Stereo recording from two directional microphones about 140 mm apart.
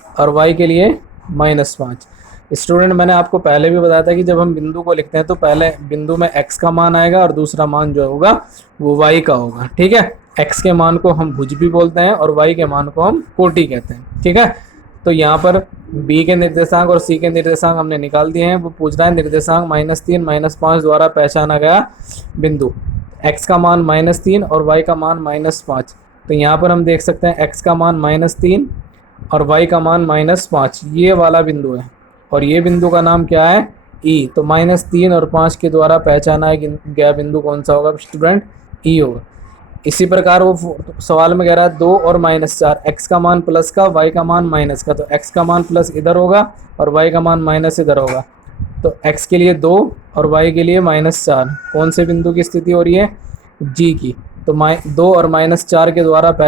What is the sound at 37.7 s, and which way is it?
Speech, 35° right (ahead or behind).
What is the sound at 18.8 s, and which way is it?
Speech, 35° right (ahead or behind).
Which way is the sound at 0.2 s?
40° right (ahead or behind).